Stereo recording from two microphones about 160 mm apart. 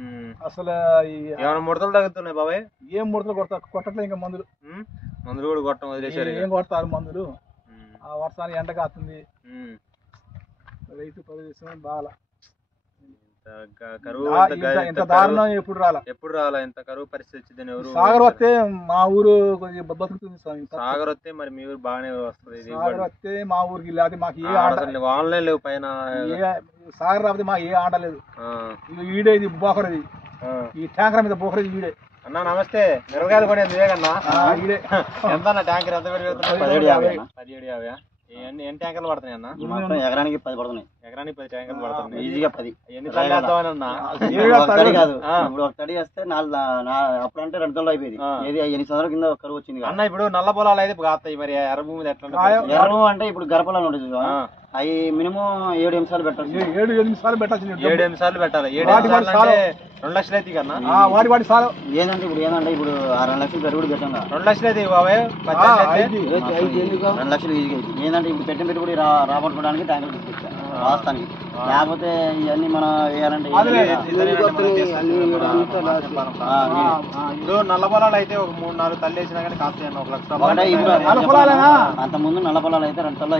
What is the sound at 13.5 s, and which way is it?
A man's voice, 5° left (ahead or behind).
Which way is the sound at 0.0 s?
5° left (ahead or behind).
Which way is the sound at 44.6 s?
15° left (ahead or behind).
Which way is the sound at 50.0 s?
5° right (ahead or behind).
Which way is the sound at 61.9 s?
15° left (ahead or behind).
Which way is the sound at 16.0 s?
5° left (ahead or behind).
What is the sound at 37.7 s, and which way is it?
A man's voice, centre (ahead or behind).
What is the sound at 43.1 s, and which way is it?
Speech, 15° left (ahead or behind).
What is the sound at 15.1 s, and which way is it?
A man's voice, 10° right (ahead or behind).